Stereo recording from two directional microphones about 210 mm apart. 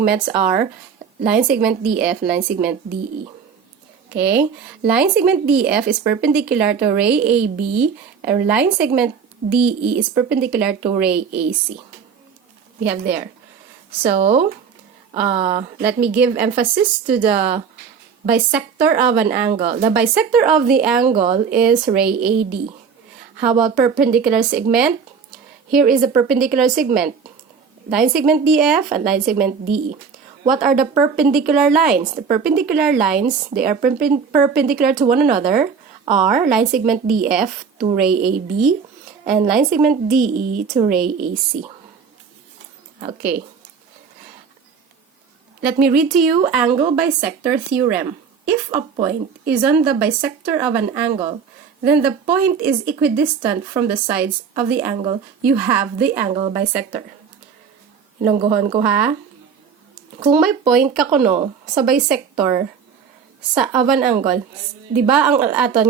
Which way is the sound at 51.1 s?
25° right (ahead or behind).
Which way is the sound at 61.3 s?
20° right (ahead or behind).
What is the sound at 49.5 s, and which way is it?
Speech, 5° right (ahead or behind).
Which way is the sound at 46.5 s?
5° right (ahead or behind).